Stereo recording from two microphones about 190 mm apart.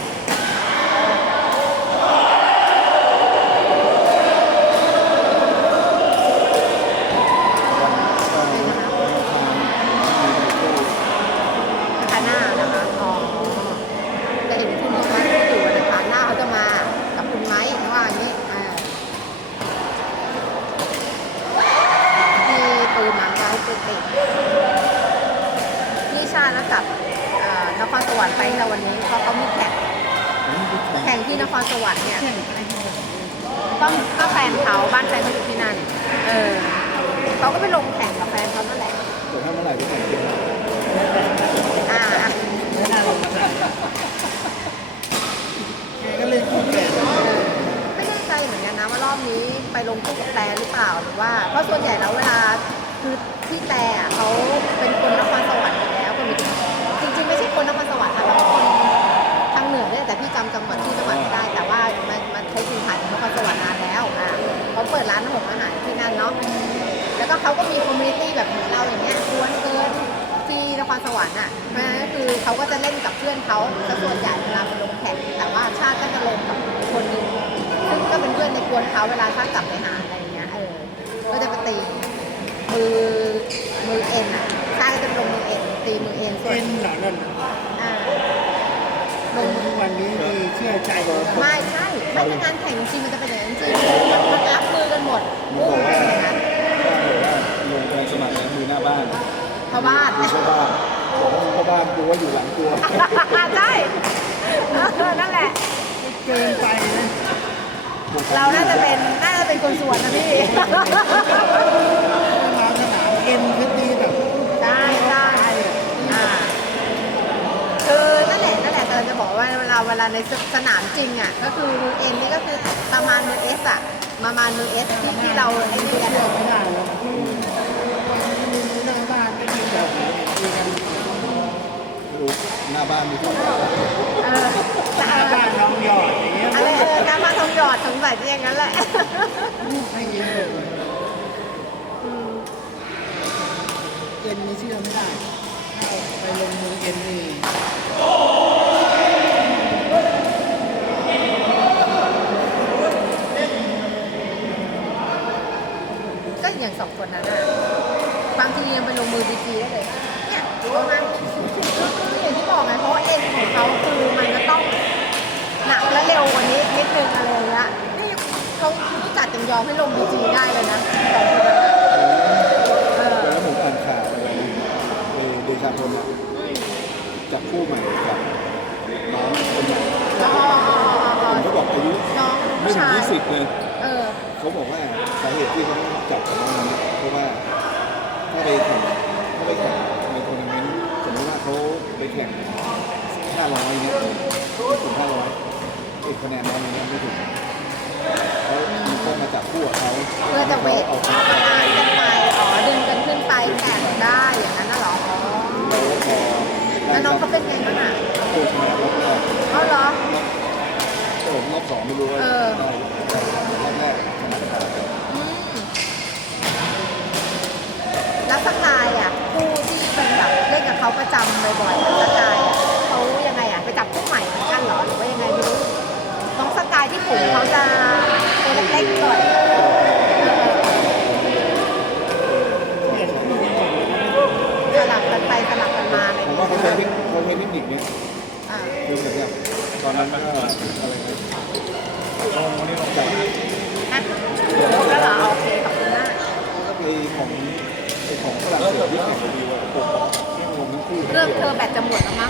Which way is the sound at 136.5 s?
15° left (ahead or behind).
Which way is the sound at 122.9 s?
15° left (ahead or behind).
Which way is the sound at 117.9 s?
15° left (ahead or behind).